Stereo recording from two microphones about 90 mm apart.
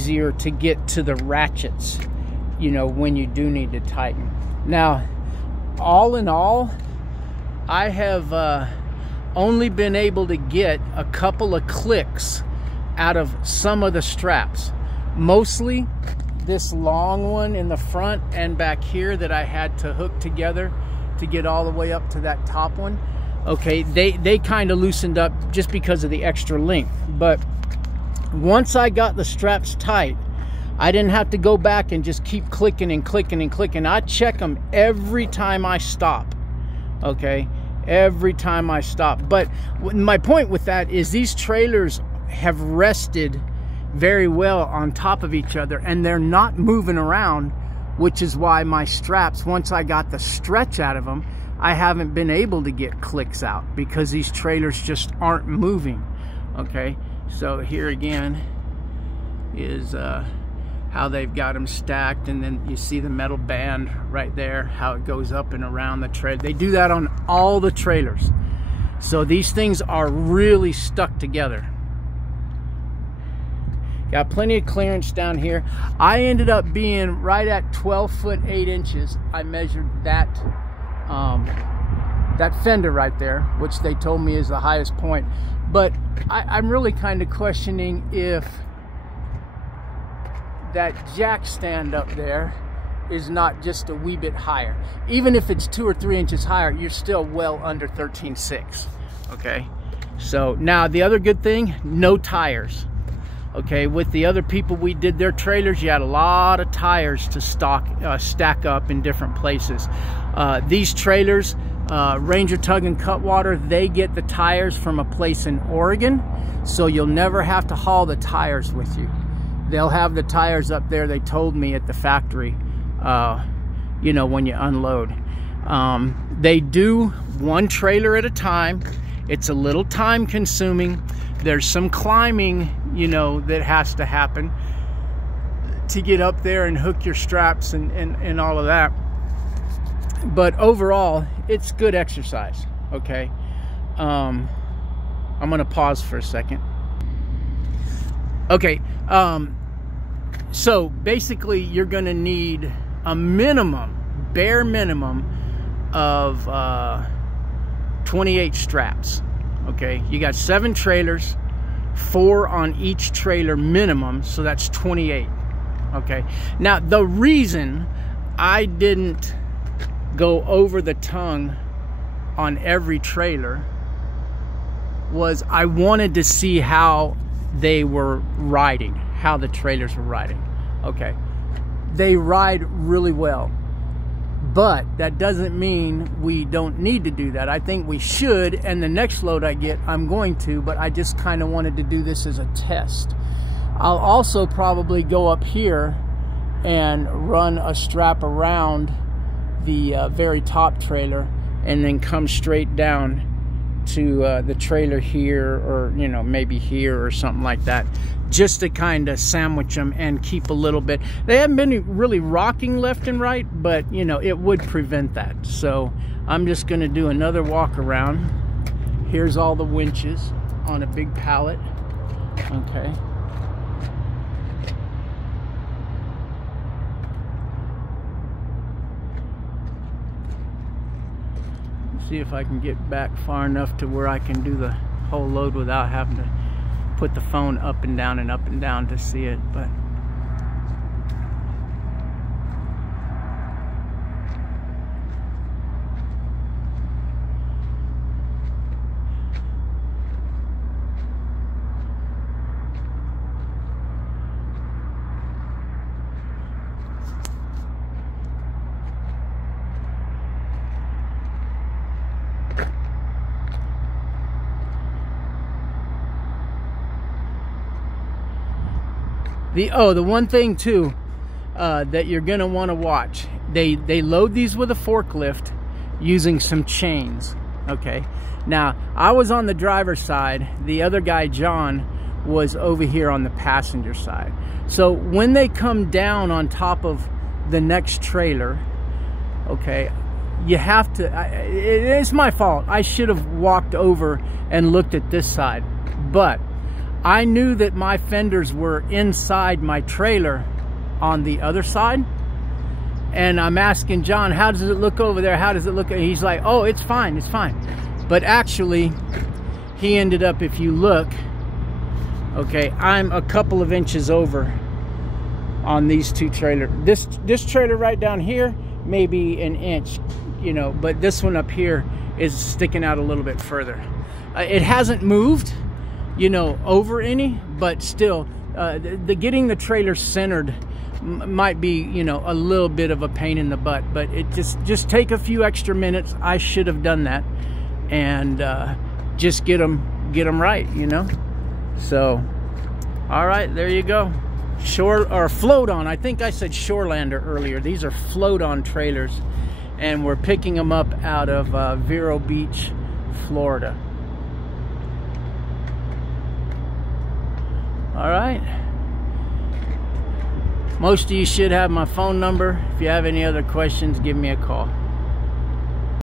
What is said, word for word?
easier to get to the ratchets, you know, when you do need to tighten. Now, all in all, I have uh, only been able to get a couple of clicks out of some of the straps. Mostly this long one in the front and back here that I had to hook together to get all the way up to that top one. Okay, they, they kind of loosened up just because of the extra length. But once I got the straps tight, I didn't have to go back and just keep clicking and clicking and clicking. I check them every time I stop. Okay, every time I stop. But my point with that is these trailers have rested very well on top of each other, and they're not moving around, which is why my straps, once I got the stretch out of them, I haven't been able to get clicks out because these trailers just aren't moving. Okay, so here again is uh, how they've got them stacked, and then you see the metal band right there, how it goes up and around the trailer. They do that on all the trailers. So these things are really stuck together. Got plenty of clearance down here. I ended up being right at twelve foot eight inches. I measured that um, that fender right there, which they told me is the highest point. But I, I'm really kind of questioning if that jack stand up there is not just a wee bit higher. Even if it's two or three inches higher, you're still well under thirteen six. Okay. So now the other good thing, no tires. Okay, with the other people we did their trailers, you had a lot of tires to stock, uh, stack up in different places. Uh, these trailers, uh, Ranger Tug and Cutwater, they get the tires from a place in Oregon, so you'll never have to haul the tires with you. They'll have the tires up there, they told me, at the factory, uh, you know, when you unload. Um, they do one trailer at a time. It's a little time consuming. There's some climbing, you know, that has to happen to get up there and hook your straps and, and, and all of that. But overall, it's good exercise, okay? Um, I'm gonna pause for a second. Okay, um, so basically you're gonna need a minimum, bare minimum of uh, twenty-eight straps. Okay, you got seven trailers, four on each trailer minimum, so that's twenty-eight. Okay, now the reason I didn't go over the tongue on every trailer was I wanted to see how they were riding, how the trailers were riding. Okay, they ride really well. But that doesn't mean we don't need to do that. I think we should, and the next load I get, I'm going to, but I just kind of wanted to do this as a test. I'll also probably go up here and run a strap around the uh, very top trailer and then come straight down to uh, the trailer here, or you know, maybe here or something like that, just to kind of sandwich them and keep a little bit. They haven't been really rocking left and right, but you know, it would prevent that. So I'm just going to do another walk around. Here's all the winches on a big pallet. Okay. See if I can get back far enough to where I can do the whole load without having to put the phone up and down and up and down to see it. But The, oh, the one thing too uh, that you're gonna want to watch, they they load these with a forklift using some chains. Okay, now I was on the driver's side, the other guy John was over here on the passenger side. So when they come down on top of the next trailer, okay, you have to, I, it, it's my fault, I should have walked over and looked at this side, but I knew that my fenders were inside my trailer on the other side. And I'm asking John, how does it look over there? How does it look? And he's like, oh, it's fine, it's fine. But actually, he ended up, if you look, okay, I'm a couple of inches over on these two trailers. This, this trailer right down here, maybe an inch, you know, but this one up here is sticking out a little bit further. Uh, it hasn't moved, you know, over any, but still, uh, the, the getting the trailer centered m might be, you know, a little bit of a pain in the butt, but it just, just take a few extra minutes. I should have done that, and uh, just get them, get them right, you know. So, all right, there you go. Shore, or float on, I think I said Shorelander earlier. These are float on trailers, and we're picking them up out of uh, Vero Beach, Florida. All right, most of you should have my phone number. If you have any other questions, give me a call.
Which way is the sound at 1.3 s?
15° left (ahead or behind).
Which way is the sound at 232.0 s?
15° right (ahead or behind).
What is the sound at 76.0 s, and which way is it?
Speech, 25° right (ahead or behind).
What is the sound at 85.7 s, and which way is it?
Speech, 80° right.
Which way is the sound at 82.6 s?
65° right (ahead or behind).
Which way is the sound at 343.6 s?
15° right (ahead or behind).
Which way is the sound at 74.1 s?
15° left (ahead or behind).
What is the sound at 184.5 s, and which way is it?
Speech, 40° right (ahead or behind).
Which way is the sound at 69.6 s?
Centre (ahead or behind).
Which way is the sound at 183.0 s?
35° right (ahead or behind).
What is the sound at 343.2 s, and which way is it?
Speech, 10° left (ahead or behind).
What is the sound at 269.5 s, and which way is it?
Speech, 15° right (ahead or behind).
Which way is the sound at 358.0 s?
15° right (ahead or behind).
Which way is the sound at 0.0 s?
15° left (ahead or behind).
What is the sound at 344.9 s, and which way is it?
Speech, centre (ahead or behind).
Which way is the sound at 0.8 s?
Centre (ahead or behind).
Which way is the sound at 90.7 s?
45° right (ahead or behind).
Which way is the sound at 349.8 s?
10° left (ahead or behind).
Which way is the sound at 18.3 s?
5° left (ahead or behind).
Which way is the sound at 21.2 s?
25° right (ahead or behind).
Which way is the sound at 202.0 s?
Centre (ahead or behind).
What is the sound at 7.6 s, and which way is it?
Speech, centre (ahead or behind).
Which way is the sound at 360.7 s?
15° right (ahead or behind).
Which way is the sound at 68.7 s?
25° right (ahead or behind).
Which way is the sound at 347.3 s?
15° left (ahead or behind).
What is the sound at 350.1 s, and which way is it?
Speech, 5° right (ahead or behind).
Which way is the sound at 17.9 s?
20° left (ahead or behind).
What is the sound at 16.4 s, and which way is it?
Speech, 40° left (ahead or behind).